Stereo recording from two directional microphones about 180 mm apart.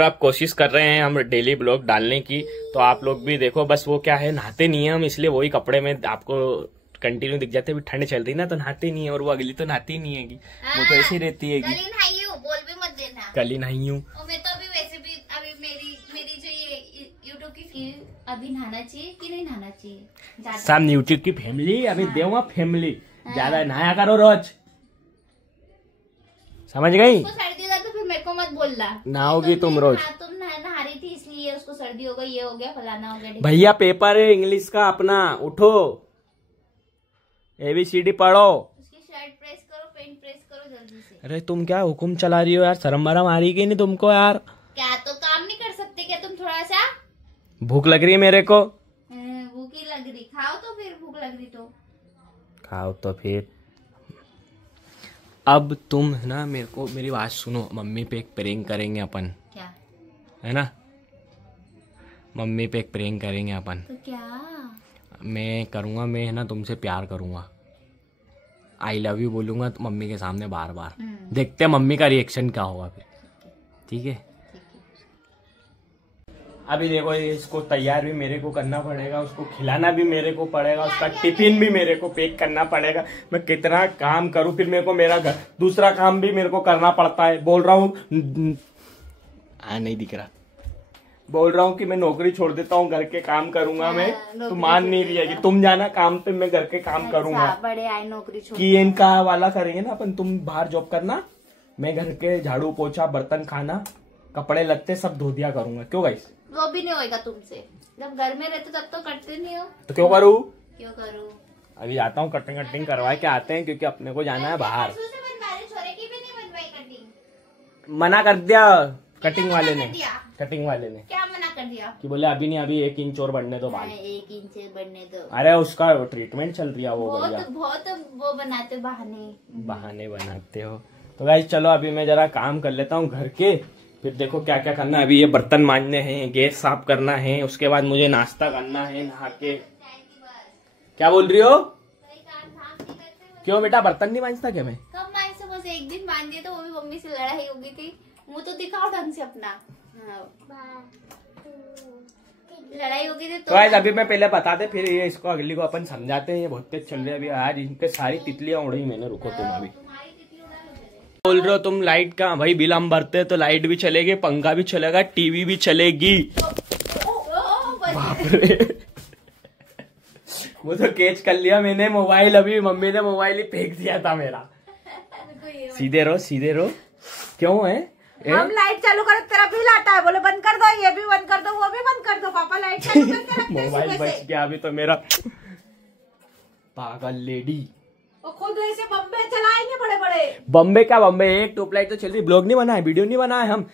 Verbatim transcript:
आप कोशिश कर रहे हैं हम डेली ब्लॉग डालने की, तो आप लोग भी देखो। बस वो क्या है, नहाते नहीं है हम, इसलिए वही कपड़े में आपको कंटिन्यू दिख जाते। अभी ठंड चल रही ना तो नहाते नहीं है, और वो अगली तो नहाती नहीं है, वो तो ऐसी रहती है। कल नहाई हूँ, बोल भी मत देना। कल नहाई हूँ मैं तो। अभी वैसे भी अभी मेरी मेरी जो ये यूट्यूब की अभी नहाना चाहिए कि नहीं नहाना चाहिए? सब यूट्यूब की फैमिली अभी देवा फैमिली ज्यादा नहाया करो रोज, समझ गई? सर्दी होगा तो फिर मेरे को मत बोलना। नहाओगी तुम रोज? तुम नहा रही थी इसलिए उसको सर्दी हो गई, ये हो गया, फलाना हो गया। भैया पेपर है इंग्लिश का अपना, उठो एबीसीडी पढ़ो। उसकी शर्ट प्रेस करो, पेंट प्रेस करो जल्दी से। अरे तुम क्या हुक्म चला रही हो यार, शर्म वरम आ रही कि नहीं तुमको यार? क्या तो काम नहीं कर सकते क्या तुम? थोड़ा सा भूख लग रही है मेरे को। भूख ही लग रही, खाओ तो फिर। भूख लग रही तो खाओ तो फिर। अब तुम है ना, मेरे को मेरी बात सुनो। मम्मी पे एक प्रैंक करेंगे अपन, क्या है ना? मम्मी पे एक प्रैंक करेंगे अपन। तो क्या मैं करूँगा? मैं है ना तुमसे प्यार करूँगा, आई लव यू बोलूँगा तो मम्मी के सामने बार बार। देखते हैं मम्मी का रिएक्शन क्या होगा फिर, ठीक है? अभी देखो इसको तैयार भी मेरे को करना पड़ेगा, उसको खिलाना भी मेरे को पड़ेगा, उसका टिफिन भी मेरे को पैक करना पड़ेगा। मैं कितना काम करूं, फिर मेरे को मेरा घर दूसरा काम भी मेरे को करना पड़ता है। बोल रहा हूँ आ नहीं दिख रहा, बोल रहा हूँ कि मैं नौकरी छोड़ देता हूँ, घर के काम करूंगा मैं। तो मान नहीं रही है कि तुम जाना काम पे, मैं घर के काम करूंगा। बड़े आए नौकरी छोड़ की इनका वाला करेंगे ना अपन। तुम बाहर जॉब करना, मैं घर के झाड़ू पोछा बर्तन खाना कपड़े लत्ते सब धो दिया करूंगा। क्यों गाइस? वो भी नहीं होगा तुमसे, जब घर में रहते तब तो करते नहीं हो। तो क्यों करूँ? क्यों करूँ? अभी जाता हूँ कटिंग कटिंग करवा के आते हैं, क्योंकि अपने को जाना है बाहर। मना कर दिया कटिंग वाले ने। कटिंग वाले ने क्या मना कर दिया? कि बोले अभी नहीं, अभी एक इंच और बढ़ने दो बाल। एक इंच बढ़ने दो। अरे उसका ट्रीटमेंट चल रही है वो। बहुत बहुत वो बनाते बहाने बहाने बनाते हो। तो गाइस चलो अभी मैं जरा काम कर लेता हूँ घर के, फिर देखो क्या क्या करना है। अभी ये बर्तन मांजने हैं, गैस साफ करना है, उसके बाद मुझे नाश्ता करना है नहा के। क्या बोल रही हो? क्यों बेटा बर्तन नहीं मांजता क्या मैं? कब मांजता? बस एक दिन मांज दिया, तो वो भी मम्मी से लड़ाई हो गई थी। मुँह तो दिखाओ ढंग से अपना। लड़ाई हो गई थी तो अभी मैं पहले बता दे, फिर ये इसको अगली को अपन समझाते हैं। ये बहुत तेज चल रही है अभी। आज इनके सारी तितलियां उड़ी मैंने। रुको तुम अभी बोल रहे हो तुम लाइट का? भाई बिल हम भरते हैं तो लाइट भी चलेगी, पंखा भी चलेगा, टीवी भी चलेगी। बाप रे, वो तो कैच कर लिया मैंने मोबाइल। अभी मम्मी ने मोबाइल ही फेंक दिया था मेरा। सीधे रहो सीधे रहो। क्यों है? हम लाइट चालू करो तेरा बिल आता है, बोले बंद कर दो, ये भी बंद कर दो, वो भी बंद कर दो। पापा लाइट चालू करके रखते हैं। मोबाइल बच गया अभी तो मेरा। पागल लेडी, वो खुद ऐसे बम्बे चलाएंगे बड़े बड़े। बम्बे क्या बम्बे, एक ट्यूबलाइट तो चल रही। ब्लॉग नहीं बना है, वीडियो नहीं बना है हम।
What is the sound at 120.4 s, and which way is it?
Speech, 20° left (ahead or behind).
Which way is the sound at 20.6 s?
15° left (ahead or behind).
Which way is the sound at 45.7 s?
35° left (ahead or behind).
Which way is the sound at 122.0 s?
30° left (ahead or behind).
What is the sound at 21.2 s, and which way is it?
Speech, 40° left (ahead or behind).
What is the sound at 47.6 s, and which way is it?
Speech, 20° left (ahead or behind).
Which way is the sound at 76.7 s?
15° left (ahead or behind).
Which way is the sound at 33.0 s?
5° left (ahead or behind).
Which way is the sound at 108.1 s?
30° left (ahead or behind).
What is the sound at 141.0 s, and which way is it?
A woman's voice, 30° left (ahead or behind).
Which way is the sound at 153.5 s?
20° left (ahead or behind).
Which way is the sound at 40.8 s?
5° left (ahead or behind).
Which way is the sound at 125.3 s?
20° left (ahead or behind).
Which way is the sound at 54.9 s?
25° left (ahead or behind).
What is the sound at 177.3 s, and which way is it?
Speech, 15° left (ahead or behind).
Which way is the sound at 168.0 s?
20° right (ahead or behind).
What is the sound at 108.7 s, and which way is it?
Speech, 20° left (ahead or behind).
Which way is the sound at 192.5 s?
15° left (ahead or behind).